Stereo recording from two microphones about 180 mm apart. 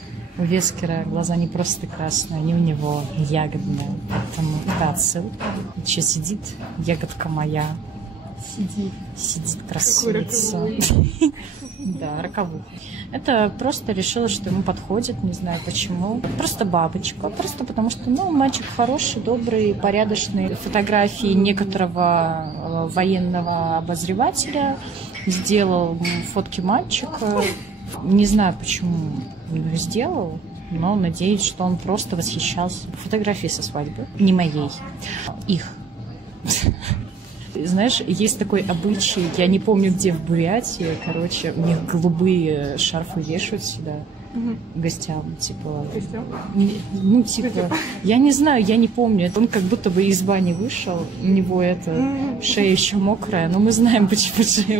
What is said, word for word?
У Вескера глаза не просто красные, они у него ягодные. Поэтому это отсылка. Еще сидит ягодка моя. Сидит. Сидит красавица. Да, роковую. Это просто решила, что ему подходит, не знаю почему. Просто бабочка. Просто потому что, ну, мальчик хороший, добрый, порядочный. Фотографии некоторого военного обозревателя сделал фотки мальчика. Не знаю, почему он сделал, но надеюсь, что он просто восхищался. Фотографии со свадьбы, не моей, их. Знаешь, есть такой обычай, я не помню, где в Бурятии, короче, у них голубые шарфы вешают сюда угу. гостям, типа... Гостям? Ну, типа, Гостям? Я не знаю, я не помню, он как будто бы из бани вышел, у него это, шея еще мокрая, но мы знаем, почему шея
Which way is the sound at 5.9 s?
40° right (ahead or behind).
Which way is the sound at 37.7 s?
40° right (ahead or behind).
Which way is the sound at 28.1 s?
40° right (ahead or behind).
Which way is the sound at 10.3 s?
40° right (ahead or behind).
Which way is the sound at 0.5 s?
45° right (ahead or behind).